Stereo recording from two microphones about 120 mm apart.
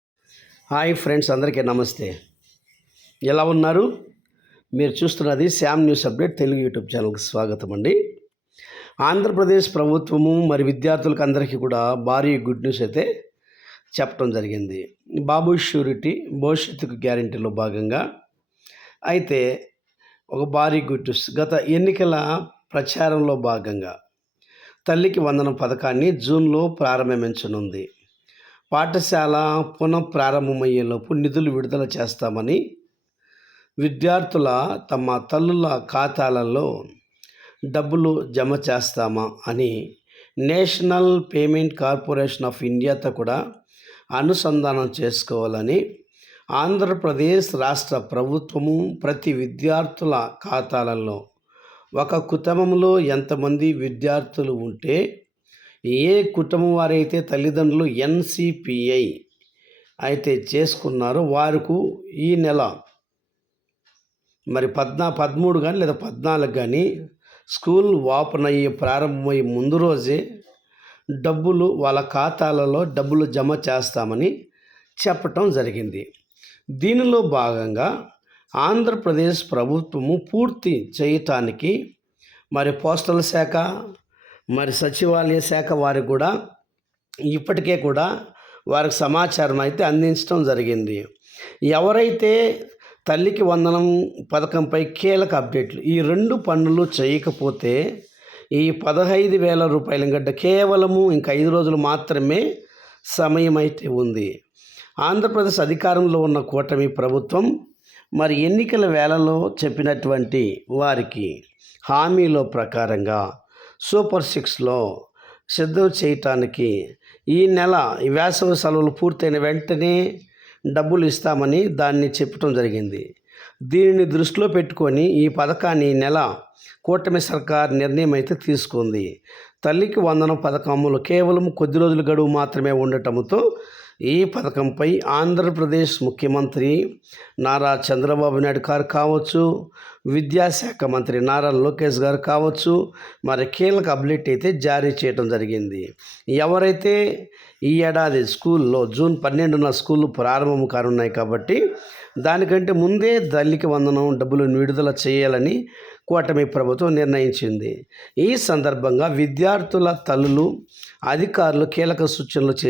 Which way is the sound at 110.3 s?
Centre (ahead or behind).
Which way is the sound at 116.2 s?
15° right (ahead or behind).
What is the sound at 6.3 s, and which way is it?
Speech, 25° left (ahead or behind).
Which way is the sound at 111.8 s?
20° right (ahead or behind).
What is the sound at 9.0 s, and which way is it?
Speech, 20° left (ahead or behind).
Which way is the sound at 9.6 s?
10° left (ahead or behind).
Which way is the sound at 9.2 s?
35° left (ahead or behind).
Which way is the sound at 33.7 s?
Centre (ahead or behind).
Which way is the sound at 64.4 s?
10° right (ahead or behind).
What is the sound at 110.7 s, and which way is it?
Speech, 15° left (ahead or behind).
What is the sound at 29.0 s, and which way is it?
Speech, 5° left (ahead or behind).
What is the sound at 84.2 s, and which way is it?
Speech, 90° left.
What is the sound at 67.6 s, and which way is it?
Speech, 5° right (ahead or behind).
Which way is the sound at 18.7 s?
Centre (ahead or behind).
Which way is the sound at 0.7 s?
15° left (ahead or behind).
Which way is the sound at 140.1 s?
15° right (ahead or behind).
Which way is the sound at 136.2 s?
5° right (ahead or behind).